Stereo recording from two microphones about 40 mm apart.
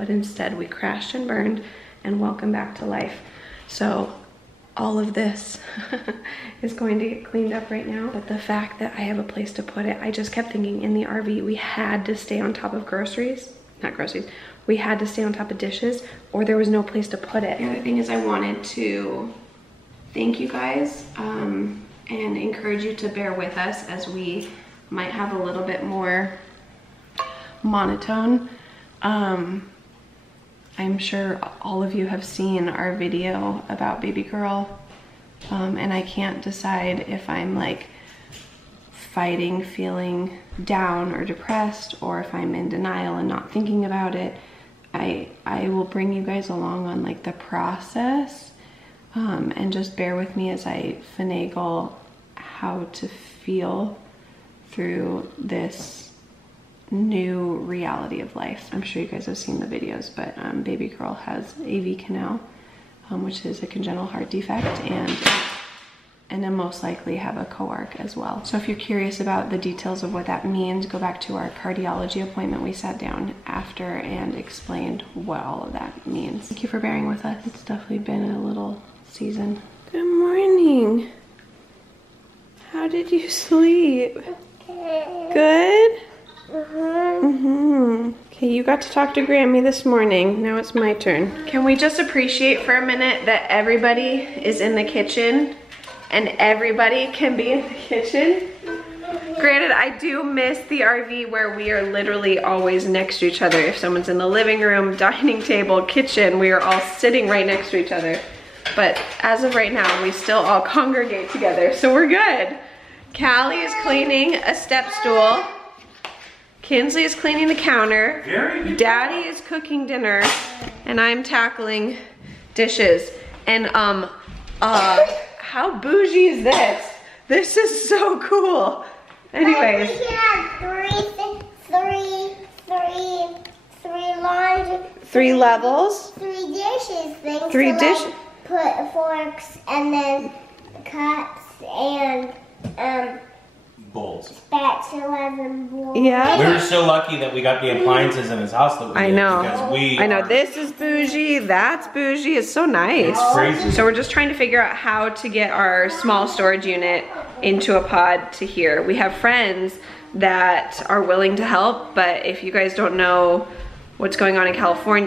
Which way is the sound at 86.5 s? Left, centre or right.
Centre.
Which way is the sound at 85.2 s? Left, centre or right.
Centre.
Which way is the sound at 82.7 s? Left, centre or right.
Centre.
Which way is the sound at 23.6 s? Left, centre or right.
Centre.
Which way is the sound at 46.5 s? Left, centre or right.
Left.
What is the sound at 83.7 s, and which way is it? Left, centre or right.
A woman's voice, right.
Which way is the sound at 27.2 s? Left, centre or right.
Centre.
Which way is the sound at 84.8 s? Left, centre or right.
Centre.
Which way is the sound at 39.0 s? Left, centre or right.
Centre.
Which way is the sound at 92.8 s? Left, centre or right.
Centre.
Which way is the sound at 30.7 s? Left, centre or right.
Centre.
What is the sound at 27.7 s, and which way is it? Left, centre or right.
Speech, centre.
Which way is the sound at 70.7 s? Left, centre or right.
Centre.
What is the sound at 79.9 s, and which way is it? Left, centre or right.
Speech, centre.